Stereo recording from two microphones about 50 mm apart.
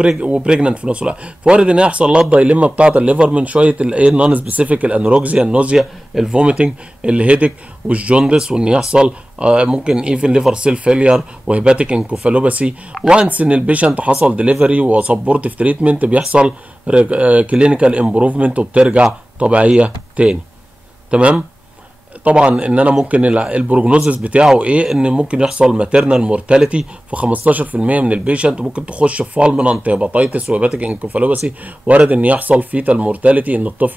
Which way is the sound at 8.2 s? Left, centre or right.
Centre.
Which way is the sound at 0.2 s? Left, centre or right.
Right.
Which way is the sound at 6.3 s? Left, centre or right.
Right.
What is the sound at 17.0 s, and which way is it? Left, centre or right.
A man's voice, right.